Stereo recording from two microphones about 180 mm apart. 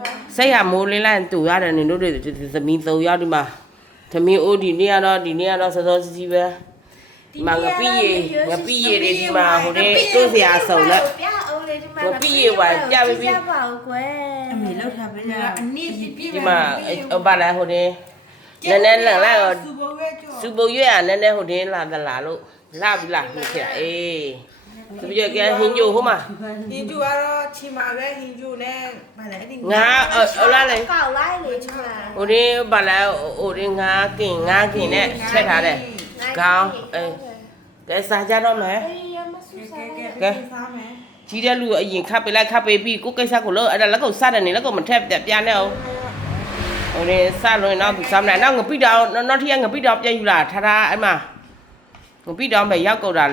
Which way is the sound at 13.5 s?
70° left (ahead or behind).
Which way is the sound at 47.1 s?
5° right (ahead or behind).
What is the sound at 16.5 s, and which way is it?
Speech, 5° right (ahead or behind).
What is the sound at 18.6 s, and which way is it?
Speech, centre (ahead or behind).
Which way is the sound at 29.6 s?
Centre (ahead or behind).